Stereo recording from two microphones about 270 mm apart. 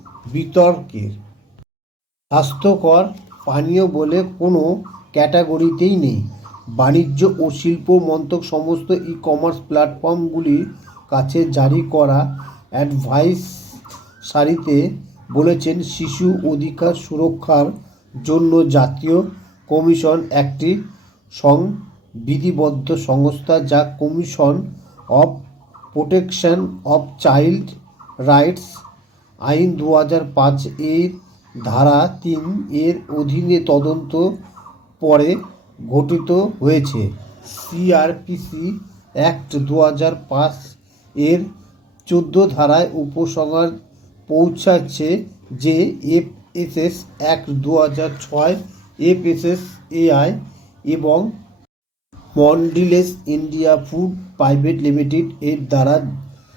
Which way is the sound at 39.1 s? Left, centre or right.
Centre.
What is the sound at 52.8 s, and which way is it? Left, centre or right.
Speech, centre.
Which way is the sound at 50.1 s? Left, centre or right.
Centre.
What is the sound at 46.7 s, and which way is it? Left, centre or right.
Speech, centre.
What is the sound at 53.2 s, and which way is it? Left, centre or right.
Speech, centre.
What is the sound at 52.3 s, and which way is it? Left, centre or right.
Speech, left.